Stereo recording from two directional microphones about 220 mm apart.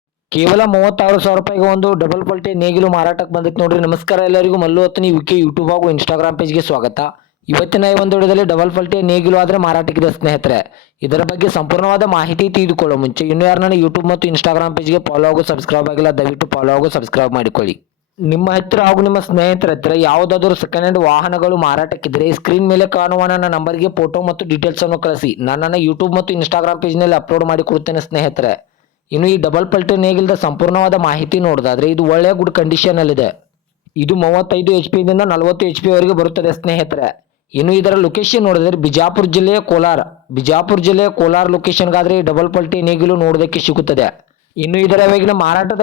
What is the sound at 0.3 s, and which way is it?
Speech, 55° left (ahead or behind).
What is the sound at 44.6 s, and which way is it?
Speech, 50° left (ahead or behind).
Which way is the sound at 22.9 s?
40° left (ahead or behind).